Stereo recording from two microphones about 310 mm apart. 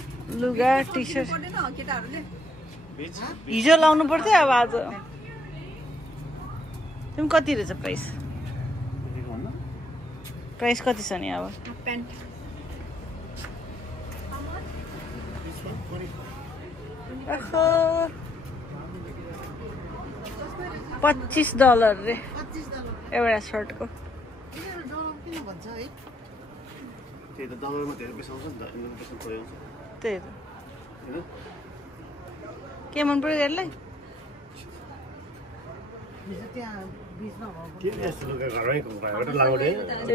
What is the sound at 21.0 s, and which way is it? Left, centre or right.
A woman's voice, centre.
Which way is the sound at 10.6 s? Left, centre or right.
Centre.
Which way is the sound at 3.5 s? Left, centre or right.
Centre.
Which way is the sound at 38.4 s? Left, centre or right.
Right.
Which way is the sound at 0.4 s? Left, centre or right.
Centre.